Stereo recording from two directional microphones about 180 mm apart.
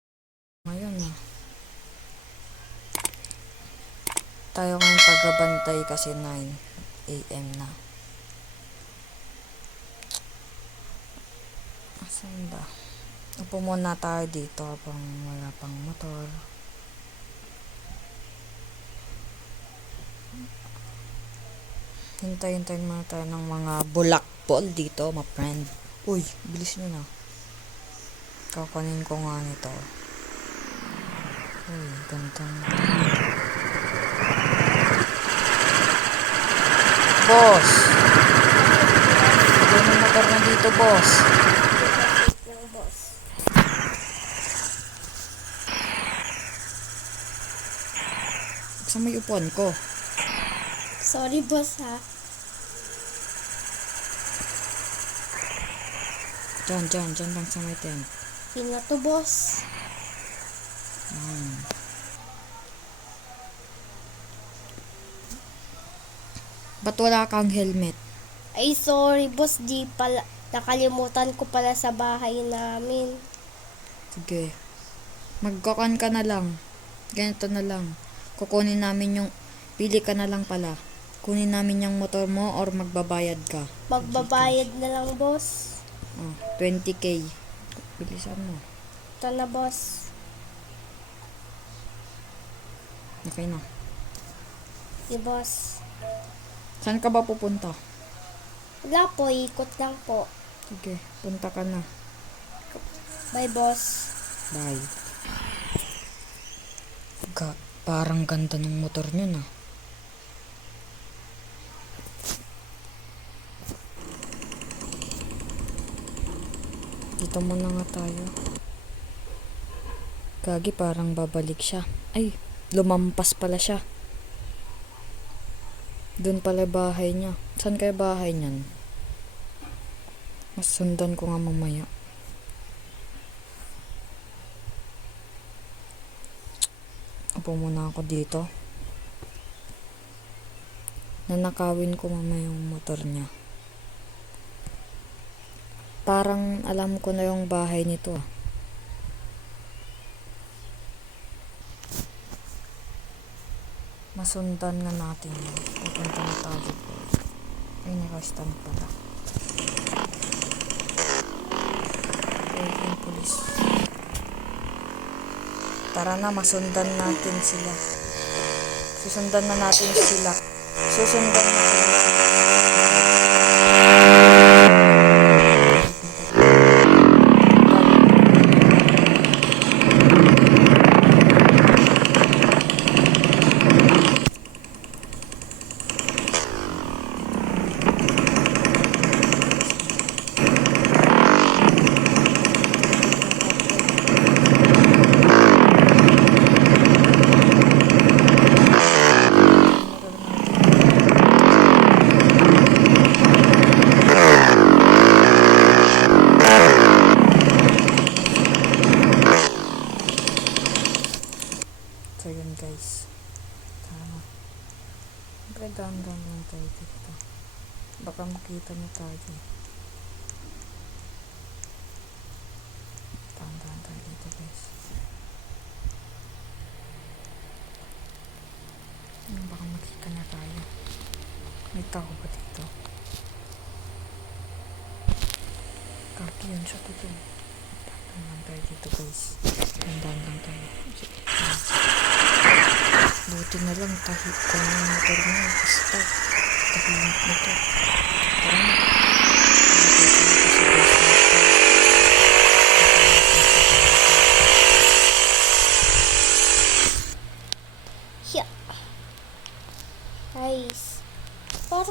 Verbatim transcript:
Ngayon na. Tayo ng tagabantay kasi nine a m na. Asan ba? Upo muna tayo dito habang wala pang motor. Hintay-hintayin muna tayo ng mga bulakbol dito, my friend. Uy, bilis nyo na. Kakanin ko nga nito. Uy, gantong. Boss! Hindi na motor na dito, boss. Saan may upuan ko? Sorry, boss, ha? Diyan, diyan, diyan lang sa may tent. Yun na to, boss. Hmm. Ba't wala kang helmet? Ay, sorry, boss. Di pala, nakalimutan ko pala sa bahay namin. Sige. Magkakan ka na lang. Ganito na lang. Kukunin namin yung, pili ka na lang pala. Kunin namin yung motor mo or magbabayad ka. Magbabayad na lang, boss. Oh, twenty K. Bilisan mo. Ito na, boss. Okay na. Si boss. Saan ka ba pupunta? Wala po, ikot lang po. Sige, punta ka na. Bye, boss. Bye. Ga, parang ganda ng motor nyo na. Dito muna nga tayo. Gagi, parang babalik siya. Ay, lumampas pala siya. Doon pala bahay niya. Saan kaya bahay niyan? Masundan ko nga mamaya. Upo muna ako dito. Nanakawin ko mamaya yung motor niya. Parang alam ko na yung bahay nito ah. Masundan nga natin yun. Pupunta na tayo po. Ay, naka-stand pala. Okay, yung pulis. Tara na, masundan natin sila. Susundan na natin sila. Susundan na sila. So yun guys, tama. Siyempre dahan-dahan lang tayo dito. Baka makita na tayo. Dahan-dahan tayo dito guys. Baka makita na tayo. May tao ba dito? Kaki yun siya to dun. Dahan-dahan lang tayo dito guys. Dahan-dahan lang tayo. Buti na lang tahit ko ng motor niya. Stop. Tahimik nito. Tara na. Yeah. Nice.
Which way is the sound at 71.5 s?
45° left (ahead or behind).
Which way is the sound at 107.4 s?
Centre (ahead or behind).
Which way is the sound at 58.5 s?
40° left (ahead or behind).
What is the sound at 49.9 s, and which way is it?
Vehicle, 50° right (ahead or behind).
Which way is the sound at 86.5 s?
5° left (ahead or behind).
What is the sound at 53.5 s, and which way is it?
Engine, 50° right (ahead or behind).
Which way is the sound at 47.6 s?
50° right (ahead or behind).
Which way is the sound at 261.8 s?
35° left (ahead or behind).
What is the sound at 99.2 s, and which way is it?
Speech, 45° left (ahead or behind).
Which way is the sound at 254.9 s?
80° right.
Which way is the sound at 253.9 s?
50° right (ahead or behind).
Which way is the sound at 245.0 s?
50° right (ahead or behind).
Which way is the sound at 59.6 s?
50° right (ahead or behind).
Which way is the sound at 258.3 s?
40° left (ahead or behind).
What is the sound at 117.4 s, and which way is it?
Speech, 5° left (ahead or behind).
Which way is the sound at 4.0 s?
Centre (ahead or behind).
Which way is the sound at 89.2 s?
45° left (ahead or behind).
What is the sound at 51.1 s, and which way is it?
Speech, 35° left (ahead or behind).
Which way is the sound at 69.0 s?
40° left (ahead or behind).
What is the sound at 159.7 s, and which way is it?
Chainsaw, 50° right (ahead or behind).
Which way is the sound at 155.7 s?
50° right (ahead or behind).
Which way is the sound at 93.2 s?
5° left (ahead or behind).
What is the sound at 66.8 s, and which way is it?
A woman's voice, centre (ahead or behind).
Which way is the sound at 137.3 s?
5° left (ahead or behind).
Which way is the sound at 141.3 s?
5° left (ahead or behind).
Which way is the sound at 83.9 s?
45° left (ahead or behind).